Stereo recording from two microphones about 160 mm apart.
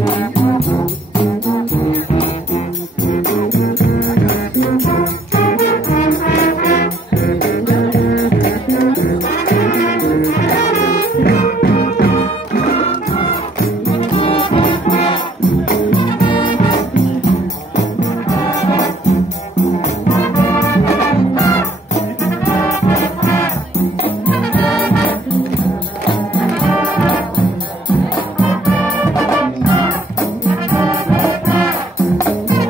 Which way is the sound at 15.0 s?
30° left (ahead or behind).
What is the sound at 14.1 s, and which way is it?
Brass instrument, 35° left (ahead or behind).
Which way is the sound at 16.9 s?
50° left (ahead or behind).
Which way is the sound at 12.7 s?
35° left (ahead or behind).